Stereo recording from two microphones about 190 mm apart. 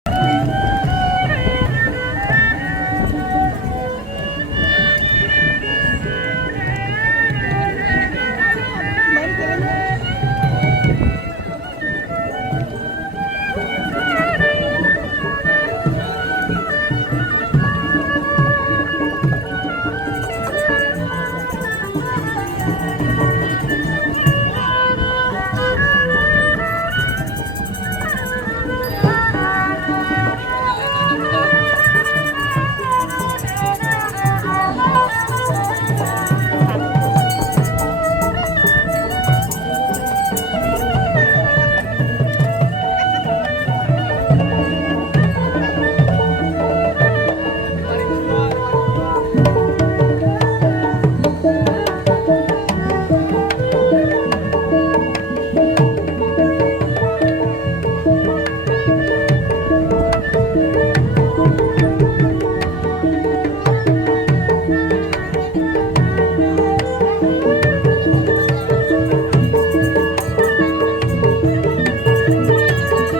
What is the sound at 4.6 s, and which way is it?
Music, 25° right (ahead or behind).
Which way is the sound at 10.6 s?
60° right (ahead or behind).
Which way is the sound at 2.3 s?
15° right (ahead or behind).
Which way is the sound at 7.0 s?
60° right (ahead or behind).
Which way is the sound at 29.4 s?
15° left (ahead or behind).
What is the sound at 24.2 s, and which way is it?
Music, 30° left (ahead or behind).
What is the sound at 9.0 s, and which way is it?
Vehicle, 60° right (ahead or behind).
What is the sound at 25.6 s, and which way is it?
Music, 15° left (ahead or behind).